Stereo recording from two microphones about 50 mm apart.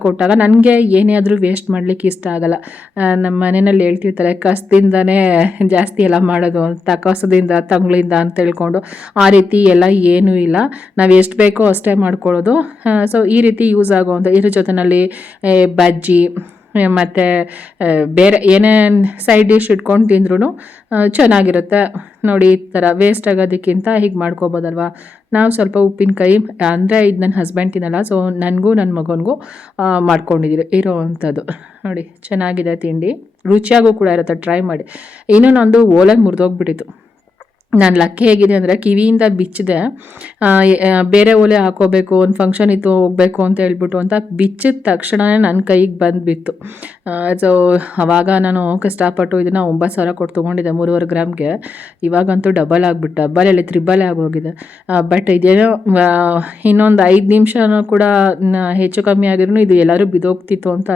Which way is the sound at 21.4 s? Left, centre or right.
Right.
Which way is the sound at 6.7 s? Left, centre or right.
Centre.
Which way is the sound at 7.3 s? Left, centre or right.
Right.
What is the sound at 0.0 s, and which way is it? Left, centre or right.
Speech, right.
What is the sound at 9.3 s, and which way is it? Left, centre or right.
A woman's voice, right.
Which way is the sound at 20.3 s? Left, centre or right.
Right.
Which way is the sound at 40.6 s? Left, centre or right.
Right.